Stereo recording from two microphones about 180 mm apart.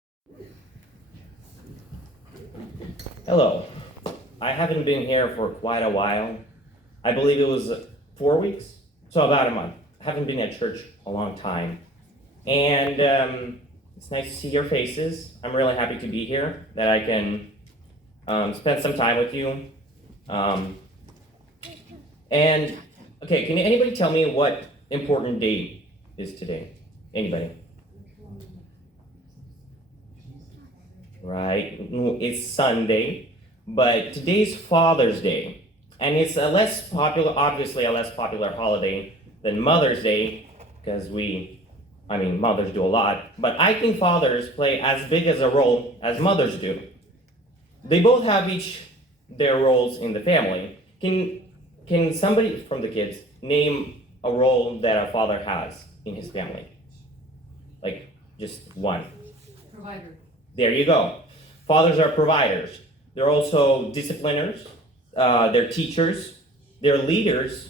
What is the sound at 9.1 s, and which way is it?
A man's voice, 30° left (ahead or behind).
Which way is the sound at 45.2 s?
30° left (ahead or behind).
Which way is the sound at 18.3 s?
30° left (ahead or behind).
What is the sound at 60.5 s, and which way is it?
A man's voice, 30° left (ahead or behind).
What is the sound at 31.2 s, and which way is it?
Speech, 30° left (ahead or behind).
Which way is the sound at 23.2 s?
25° left (ahead or behind).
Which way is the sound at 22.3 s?
25° left (ahead or behind).